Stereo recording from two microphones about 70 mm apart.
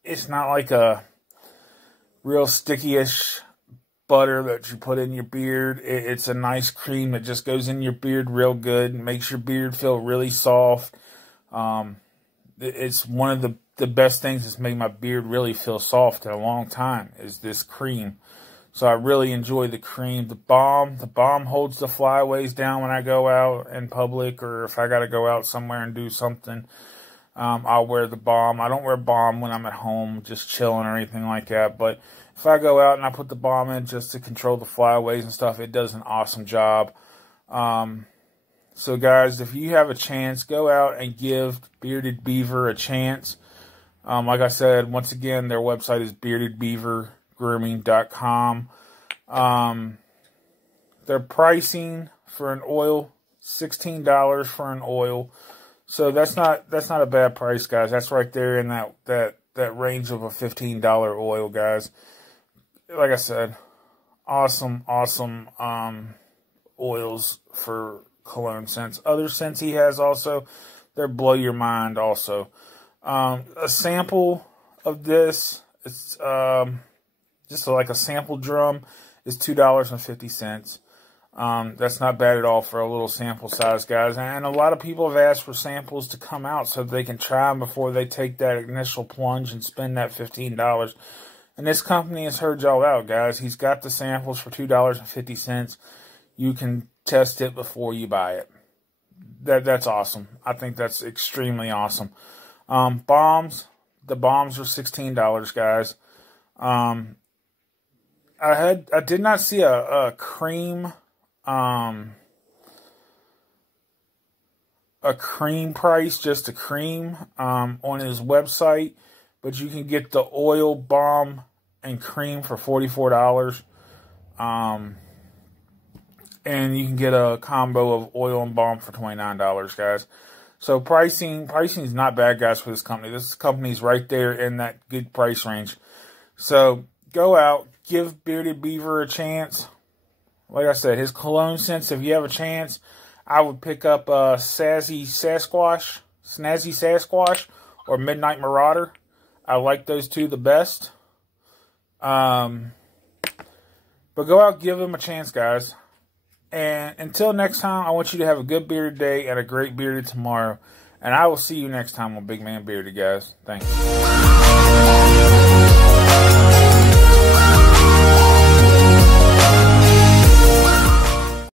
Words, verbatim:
it's not like a real sticky-ish butter that you put in your beard. It's a nice cream that just goes in your beard real good and makes your beard feel really soft. Um, it's one of the, the best things that's made my beard really feel soft in a long time is this cream. So I really enjoy the cream. The balm, the balm holds the flyaways down when I go out in public, or if I got to go out somewhere and do something, um, I'll wear the balm. I don't wear balm when I'm at home, just chilling or anything like that. But if I go out and I put the balm in just to control the flyaways and stuff, it does an awesome job. Um, so guys, if you have a chance, go out and give Bearded Beaver a chance. Um, like I said, once again, their website is bearded beaver grooming dot com. Um, their pricing for an oil, sixteen dollars for an oil. So that's not that's not a bad price, guys. That's right there in that that that range of a fifteen dollar oil, guys. Like I said, awesome, awesome um, oils for cologne scents. Other scents he has also, they're blow your mind also. Um, a sample of this, it's um, just like a sample drum, is two dollars and fifty cents. Um, that's not bad at all for a little sample size, guys. And a lot of people have asked for samples to come out so they can try them before they take that initial plunge and spend that fifteen dollars. And this company has heard y'all out, guys. He's got the samples for two dollars and fifty cents. You can test it before you buy it. That That's awesome. I think that's extremely awesome. Um, bombs. The bombs are sixteen dollars, guys. Um, I had I did not see a, a cream um, a cream price, just a cream um, on his website, but you can get the oil, balm, and cream for forty-four dollars. Um, and you can get a combo of oil and balm for twenty-nine dollars, guys. So pricing pricing is not bad, guys, for this company. This company's right there in that good price range. So go out, give Bearded Beaver a chance. Like I said, his cologne scents, if you have a chance, I would pick up uh, Sassy Sasquatch, Snazzy Sasquatch, or Midnight Marauder. I like those two the best. Um, but go out, give them a chance, guys. And until next time, I want you to have a good bearded day and a great bearded tomorrow. And I will see you next time on Big Man Bearded, guys. Thanks.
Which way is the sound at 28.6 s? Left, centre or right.
Left.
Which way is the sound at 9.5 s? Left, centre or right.
Centre.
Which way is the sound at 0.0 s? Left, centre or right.
Left.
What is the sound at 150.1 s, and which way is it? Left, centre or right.
Speech, left.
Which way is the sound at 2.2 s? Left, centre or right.
Left.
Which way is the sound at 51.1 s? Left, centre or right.
Left.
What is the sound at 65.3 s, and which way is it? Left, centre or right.
Speech, left.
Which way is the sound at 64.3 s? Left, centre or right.
Left.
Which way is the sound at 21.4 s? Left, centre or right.
Left.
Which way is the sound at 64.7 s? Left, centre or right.
Left.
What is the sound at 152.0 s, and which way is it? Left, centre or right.
Speech, left.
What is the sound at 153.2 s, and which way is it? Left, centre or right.
Finger snapping, left.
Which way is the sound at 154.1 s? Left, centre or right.
Left.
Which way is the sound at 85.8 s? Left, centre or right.
Left.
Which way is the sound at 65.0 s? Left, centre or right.
Left.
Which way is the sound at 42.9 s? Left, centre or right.
Centre.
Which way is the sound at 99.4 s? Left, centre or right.
Left.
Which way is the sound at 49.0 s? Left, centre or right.
Left.